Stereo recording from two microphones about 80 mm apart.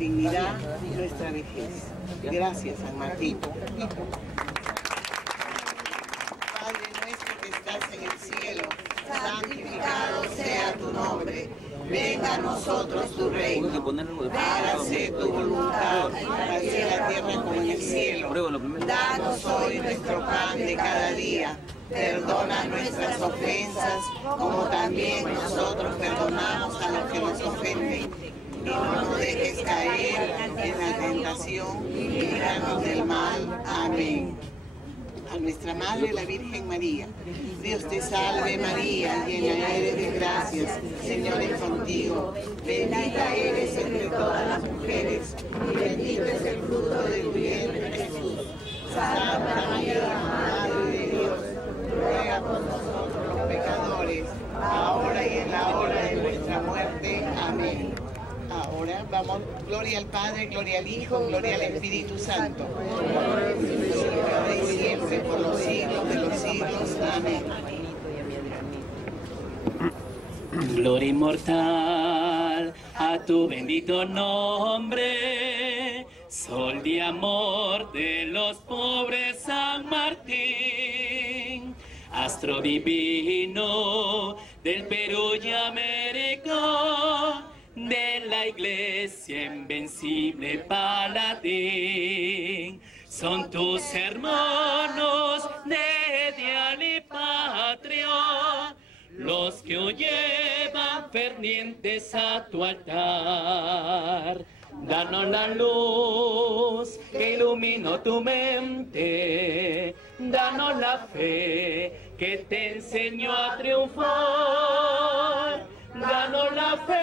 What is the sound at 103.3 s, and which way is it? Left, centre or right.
Music, right.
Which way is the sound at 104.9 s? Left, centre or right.
Right.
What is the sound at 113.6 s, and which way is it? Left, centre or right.
Choir, left.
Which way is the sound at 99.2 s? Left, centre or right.
Centre.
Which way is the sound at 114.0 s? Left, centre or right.
Centre.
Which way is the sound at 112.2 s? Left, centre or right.
Centre.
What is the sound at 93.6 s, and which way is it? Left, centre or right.
Music, centre.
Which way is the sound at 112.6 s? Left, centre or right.
Centre.